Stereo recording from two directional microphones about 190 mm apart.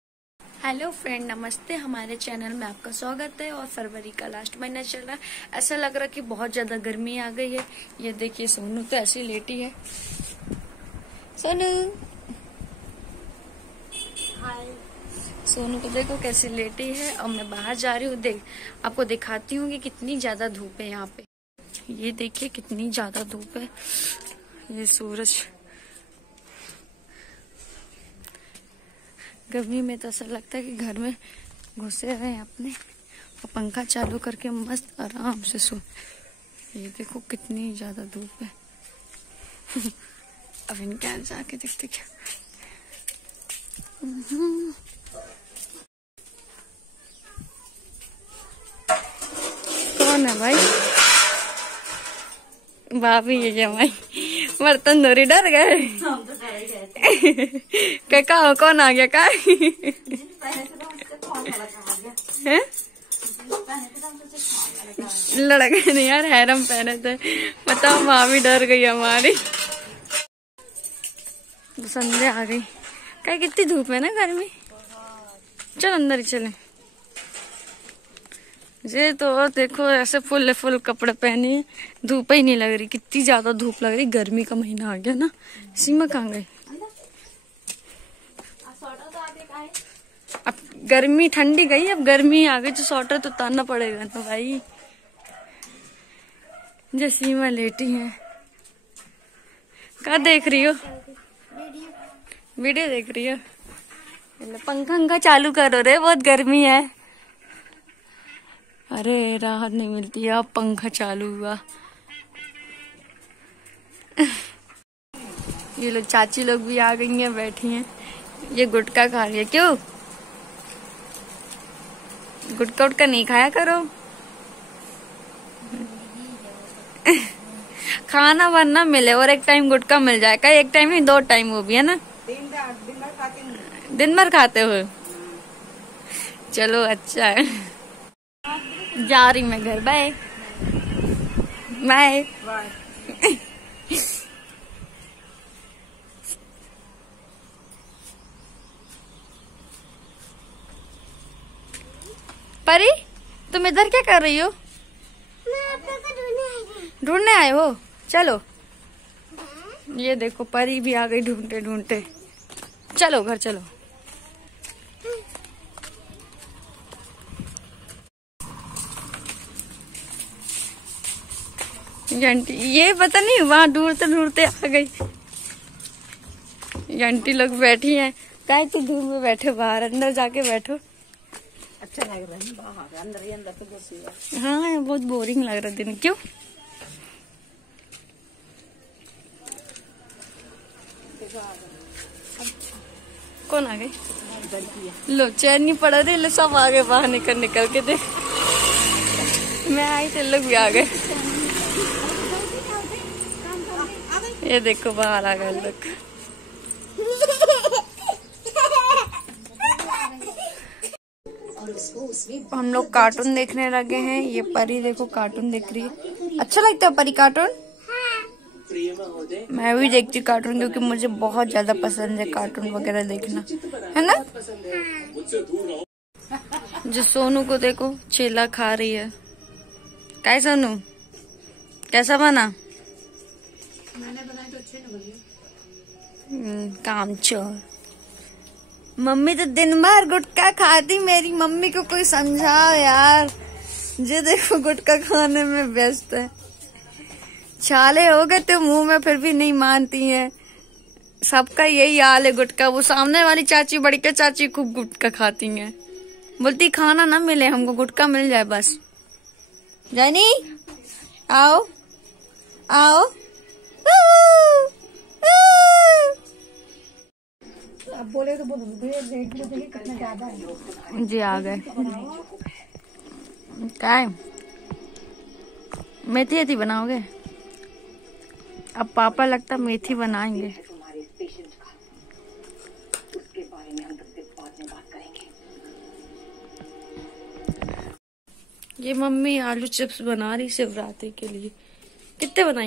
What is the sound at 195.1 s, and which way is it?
Speech, 20° right (ahead or behind).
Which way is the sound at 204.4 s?
10° right (ahead or behind).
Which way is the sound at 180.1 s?
10° left (ahead or behind).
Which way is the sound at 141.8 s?
10° left (ahead or behind).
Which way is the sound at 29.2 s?
5° right (ahead or behind).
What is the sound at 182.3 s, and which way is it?
Speech, 30° left (ahead or behind).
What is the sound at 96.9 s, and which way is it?
Speech, 10° left (ahead or behind).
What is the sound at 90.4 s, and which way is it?
Speech, 5° left (ahead or behind).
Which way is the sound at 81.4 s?
25° left (ahead or behind).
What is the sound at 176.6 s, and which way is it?
Speech, centre (ahead or behind).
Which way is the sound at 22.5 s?
5° left (ahead or behind).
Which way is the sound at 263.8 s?
25° right (ahead or behind).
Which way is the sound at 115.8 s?
15° right (ahead or behind).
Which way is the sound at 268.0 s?
45° right (ahead or behind).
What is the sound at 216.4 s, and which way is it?
Speech, 20° right (ahead or behind).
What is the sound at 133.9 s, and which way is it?
A woman's voice, centre (ahead or behind).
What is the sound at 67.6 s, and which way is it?
Speech, 5° left (ahead or behind).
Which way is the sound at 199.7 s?
5° left (ahead or behind).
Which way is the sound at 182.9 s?
20° left (ahead or behind).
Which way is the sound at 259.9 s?
25° right (ahead or behind).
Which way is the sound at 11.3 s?
40° left (ahead or behind).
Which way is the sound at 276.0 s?
15° left (ahead or behind).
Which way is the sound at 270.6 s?
10° left (ahead or behind).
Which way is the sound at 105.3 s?
5° left (ahead or behind).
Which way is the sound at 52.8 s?
5° right (ahead or behind).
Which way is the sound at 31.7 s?
15° left (ahead or behind).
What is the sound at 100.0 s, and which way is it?
Speech, centre (ahead or behind).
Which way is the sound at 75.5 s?
5° left (ahead or behind).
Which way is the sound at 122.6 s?
5° right (ahead or behind).